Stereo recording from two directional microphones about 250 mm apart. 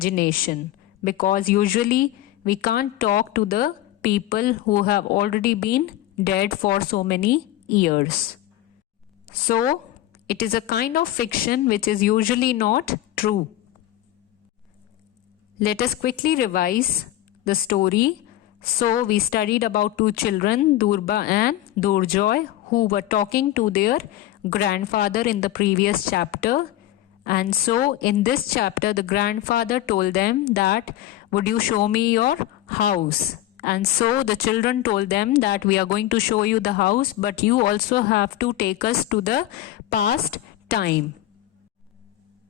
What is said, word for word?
imagination, because usually we can't talk to the people who have already been dead for so many years. So it is a kind of fiction which is usually not true. Let us quickly revise the story. So we studied about two children, Durba and Durjoy, who were talking to their grandfather in the previous chapter. And so in this chapter, the grandfather told them that, would you show me your house? And so the children told them that we are going to show you the house, but you also have to take us to the past time.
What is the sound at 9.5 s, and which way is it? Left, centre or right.
Speech, left.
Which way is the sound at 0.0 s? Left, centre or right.
Left.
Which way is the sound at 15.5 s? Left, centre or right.
Left.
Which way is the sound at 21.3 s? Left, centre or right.
Left.